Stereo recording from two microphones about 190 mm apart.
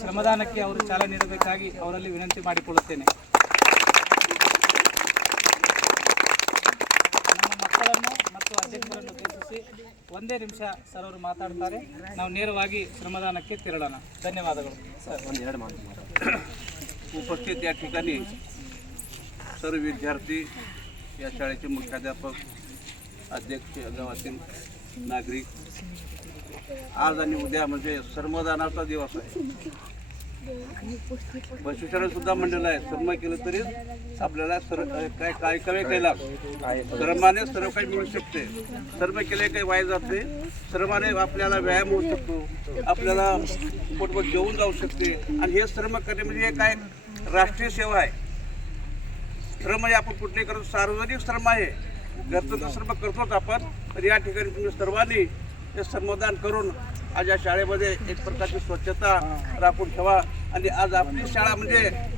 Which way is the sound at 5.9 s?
60° left (ahead or behind).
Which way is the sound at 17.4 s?
Centre (ahead or behind).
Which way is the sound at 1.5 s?
30° left (ahead or behind).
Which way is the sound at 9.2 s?
20° left (ahead or behind).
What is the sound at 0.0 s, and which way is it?
Speech, 15° left (ahead or behind).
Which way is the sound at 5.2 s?
45° left (ahead or behind).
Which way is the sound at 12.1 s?
35° left (ahead or behind).